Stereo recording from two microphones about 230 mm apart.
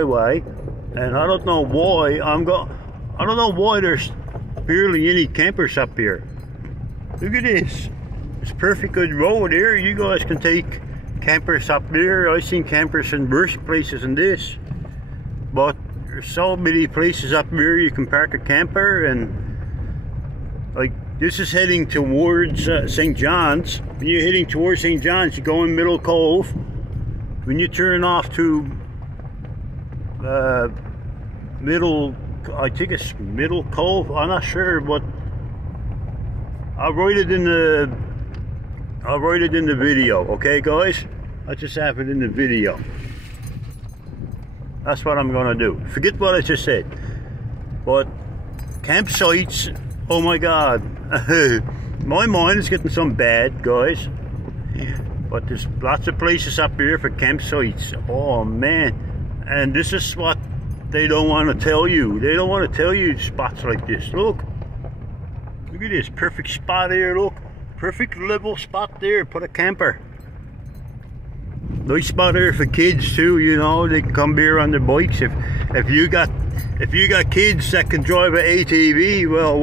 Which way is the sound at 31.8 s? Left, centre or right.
Left.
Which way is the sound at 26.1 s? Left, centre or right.
Centre.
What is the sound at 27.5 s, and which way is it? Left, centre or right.
Speech, left.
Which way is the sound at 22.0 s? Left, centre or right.
Left.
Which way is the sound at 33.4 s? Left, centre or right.
Centre.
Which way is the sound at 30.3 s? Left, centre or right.
Left.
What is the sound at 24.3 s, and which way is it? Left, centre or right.
Speech, left.